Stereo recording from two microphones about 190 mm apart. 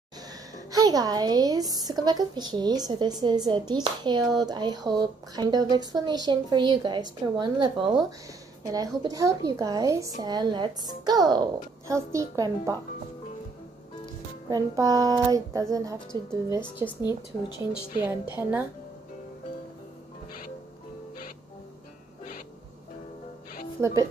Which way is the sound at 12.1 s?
15° right (ahead or behind).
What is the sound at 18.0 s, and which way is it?
A woman's voice, 10° right (ahead or behind).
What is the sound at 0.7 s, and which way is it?
A woman's voice, 20° right (ahead or behind).